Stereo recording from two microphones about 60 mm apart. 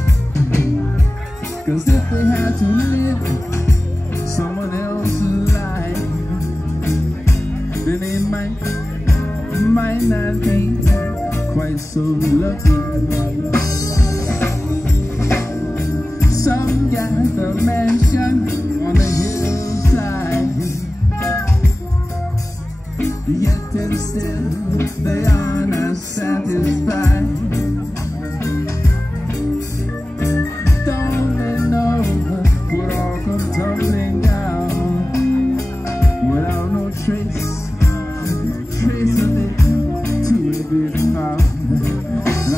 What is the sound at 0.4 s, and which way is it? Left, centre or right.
Music, left.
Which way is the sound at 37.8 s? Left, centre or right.
Left.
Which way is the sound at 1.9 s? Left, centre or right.
Left.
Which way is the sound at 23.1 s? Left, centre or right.
Left.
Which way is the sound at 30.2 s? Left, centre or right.
Left.